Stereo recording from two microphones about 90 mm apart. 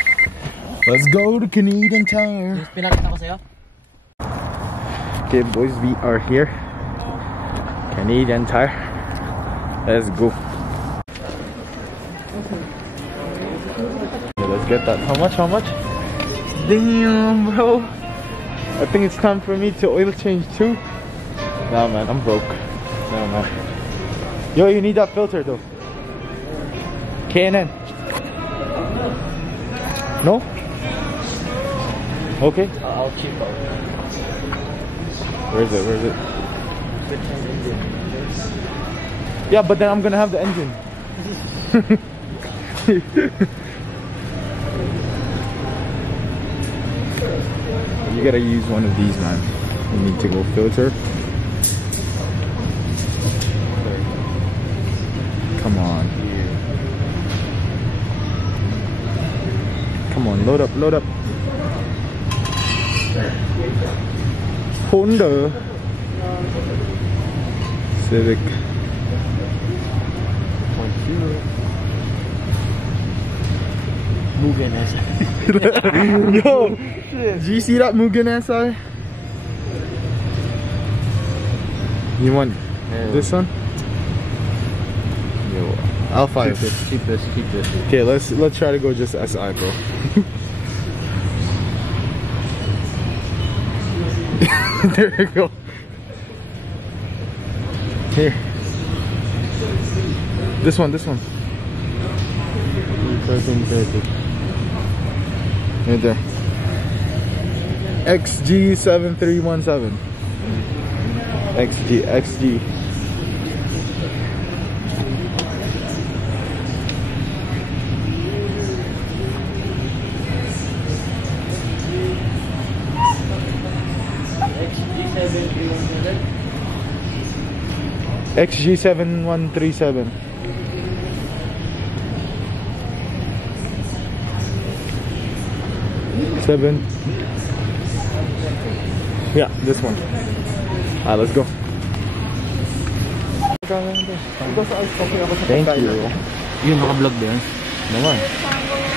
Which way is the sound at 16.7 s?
15° right (ahead or behind).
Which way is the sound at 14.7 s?
15° left (ahead or behind).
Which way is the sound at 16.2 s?
20° left (ahead or behind).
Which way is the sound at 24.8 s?
10° left (ahead or behind).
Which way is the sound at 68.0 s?
20° left (ahead or behind).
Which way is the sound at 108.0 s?
20° left (ahead or behind).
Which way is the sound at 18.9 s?
15° left (ahead or behind).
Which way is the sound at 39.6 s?
10° right (ahead or behind).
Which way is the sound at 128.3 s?
15° left (ahead or behind).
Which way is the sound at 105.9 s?
20° left (ahead or behind).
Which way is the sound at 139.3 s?
20° left (ahead or behind).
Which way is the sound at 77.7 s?
15° left (ahead or behind).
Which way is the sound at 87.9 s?
15° left (ahead or behind).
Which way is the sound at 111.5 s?
20° left (ahead or behind).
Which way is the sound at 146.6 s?
20° right (ahead or behind).